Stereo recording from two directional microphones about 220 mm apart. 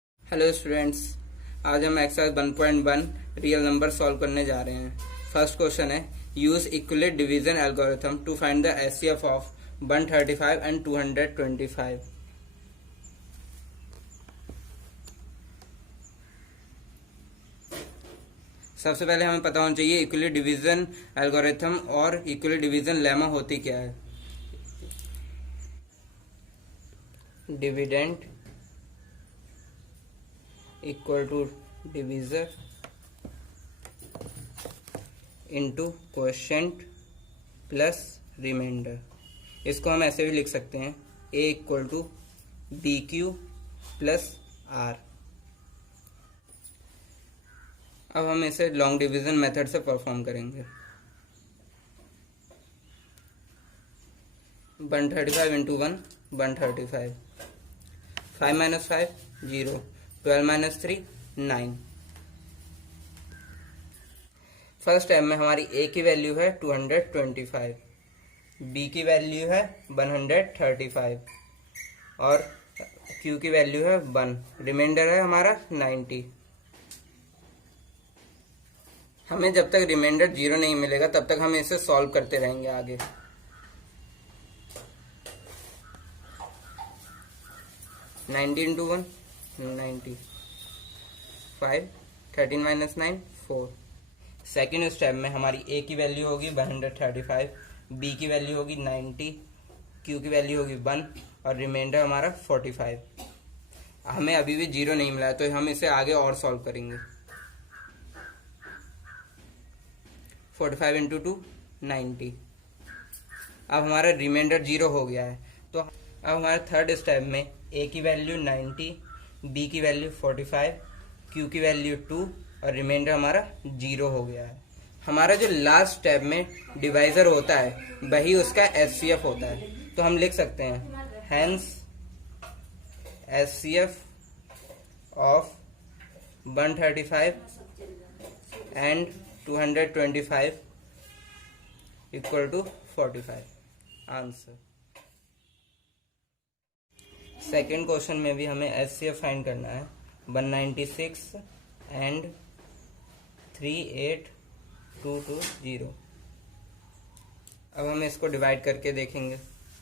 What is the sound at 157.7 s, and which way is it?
Speech, 45° left (ahead or behind).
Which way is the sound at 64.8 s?
45° left (ahead or behind).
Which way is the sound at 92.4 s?
50° left (ahead or behind).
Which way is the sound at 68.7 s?
50° left (ahead or behind).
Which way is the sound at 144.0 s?
55° left (ahead or behind).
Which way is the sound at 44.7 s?
45° left (ahead or behind).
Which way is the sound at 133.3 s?
45° left (ahead or behind).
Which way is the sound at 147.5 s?
45° left (ahead or behind).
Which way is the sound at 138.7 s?
45° left (ahead or behind).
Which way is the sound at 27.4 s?
45° left (ahead or behind).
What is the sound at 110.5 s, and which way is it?
A man's voice, 50° left (ahead or behind).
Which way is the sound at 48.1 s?
50° left (ahead or behind).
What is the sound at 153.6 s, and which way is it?
Speech, 40° left (ahead or behind).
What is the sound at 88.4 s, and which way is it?
A man's voice, 50° left (ahead or behind).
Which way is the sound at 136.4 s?
50° left (ahead or behind).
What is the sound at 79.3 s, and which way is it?
A man's voice, 50° left (ahead or behind).